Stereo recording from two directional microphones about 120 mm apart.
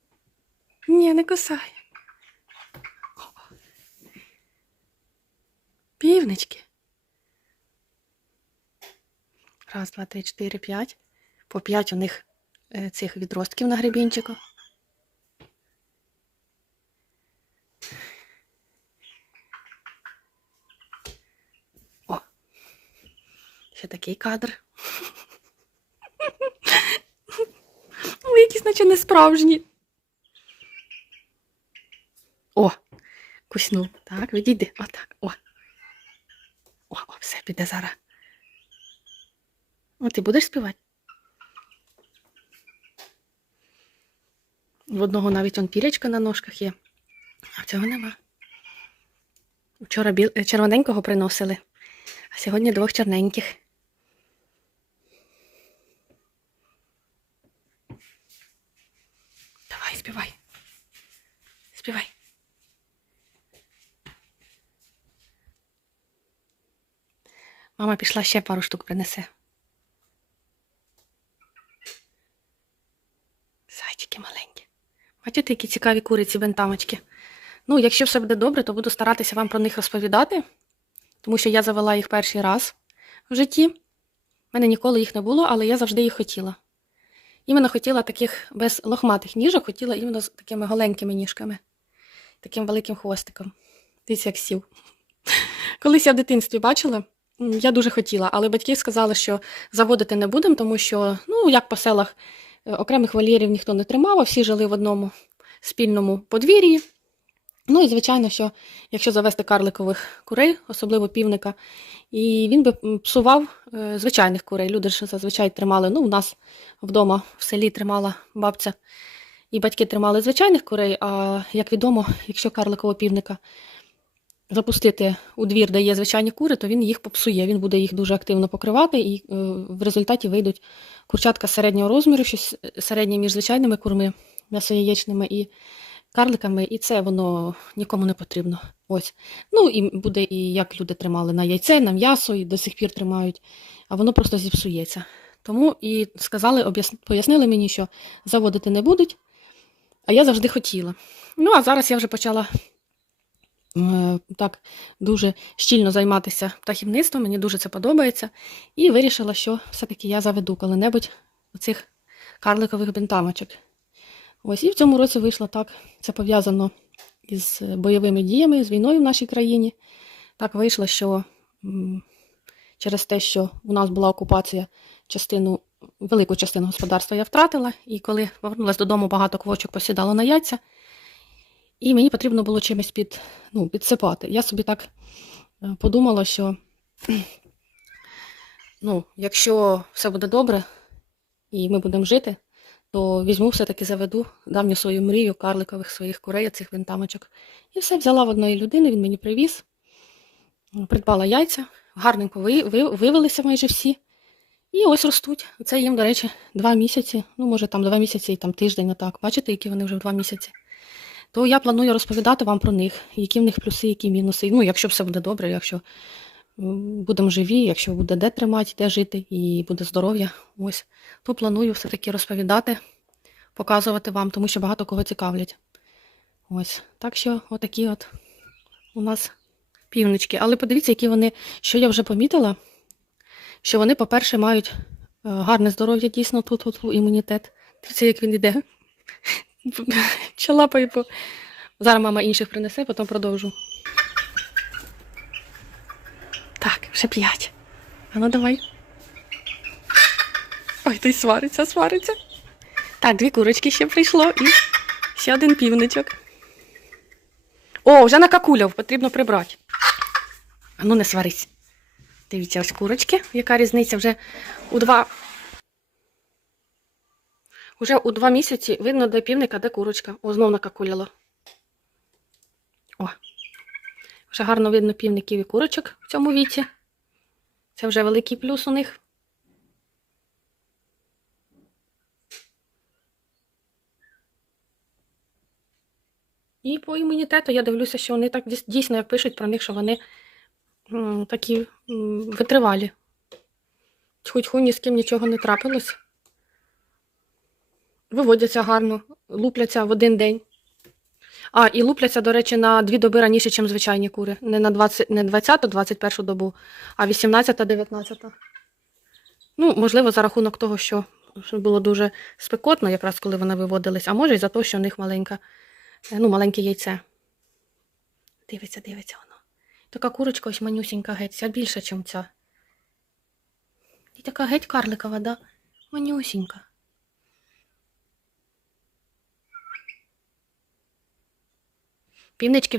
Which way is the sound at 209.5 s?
30° left (ahead or behind).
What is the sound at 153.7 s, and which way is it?
Speech, 90° left.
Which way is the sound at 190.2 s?
55° left (ahead or behind).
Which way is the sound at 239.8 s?
25° left (ahead or behind).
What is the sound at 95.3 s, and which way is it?
A woman's voice, 40° left (ahead or behind).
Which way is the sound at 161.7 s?
35° left (ahead or behind).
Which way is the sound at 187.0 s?
90° left.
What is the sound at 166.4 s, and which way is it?
Speech, 85° left.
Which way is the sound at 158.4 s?
55° left (ahead or behind).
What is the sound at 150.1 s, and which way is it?
Speech, 70° left (ahead or behind).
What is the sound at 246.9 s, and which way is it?
Speech, 45° left (ahead or behind).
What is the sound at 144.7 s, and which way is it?
Speech, 40° left (ahead or behind).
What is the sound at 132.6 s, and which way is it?
Speech, 50° left (ahead or behind).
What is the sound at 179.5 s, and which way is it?
Speech, 60° left (ahead or behind).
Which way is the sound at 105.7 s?
25° left (ahead or behind).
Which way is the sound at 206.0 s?
45° left (ahead or behind).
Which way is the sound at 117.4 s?
25° left (ahead or behind).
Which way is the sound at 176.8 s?
70° left (ahead or behind).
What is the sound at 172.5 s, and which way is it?
Speech, 55° left (ahead or behind).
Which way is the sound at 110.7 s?
45° left (ahead or behind).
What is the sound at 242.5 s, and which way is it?
Speech, 5° right (ahead or behind).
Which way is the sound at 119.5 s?
40° left (ahead or behind).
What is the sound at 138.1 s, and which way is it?
Speech, 55° left (ahead or behind).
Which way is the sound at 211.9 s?
55° left (ahead or behind).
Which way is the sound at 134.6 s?
80° left.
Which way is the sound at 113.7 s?
35° left (ahead or behind).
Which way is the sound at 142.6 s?
90° left.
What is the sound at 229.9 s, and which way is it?
Speech, 20° left (ahead or behind).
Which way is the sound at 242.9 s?
15° left (ahead or behind).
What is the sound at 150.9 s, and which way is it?
Speech, 25° left (ahead or behind).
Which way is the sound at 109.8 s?
30° left (ahead or behind).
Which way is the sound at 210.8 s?
40° left (ahead or behind).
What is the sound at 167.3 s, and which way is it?
Speech, 70° left (ahead or behind).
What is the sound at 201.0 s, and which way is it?
Speech, 60° left (ahead or behind).